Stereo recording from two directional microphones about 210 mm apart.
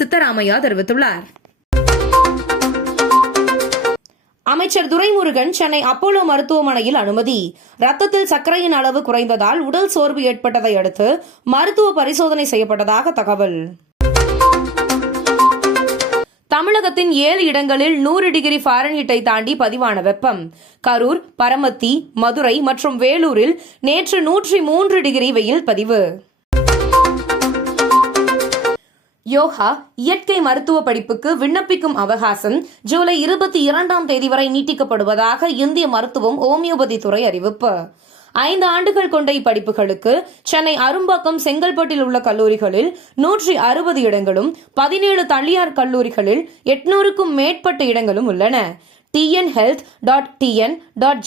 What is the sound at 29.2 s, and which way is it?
Speech, 20° right (ahead or behind).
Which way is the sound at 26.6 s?
Centre (ahead or behind).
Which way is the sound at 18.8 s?
Centre (ahead or behind).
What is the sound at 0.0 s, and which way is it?
Speech, 50° left (ahead or behind).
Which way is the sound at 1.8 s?
Centre (ahead or behind).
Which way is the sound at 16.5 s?
25° right (ahead or behind).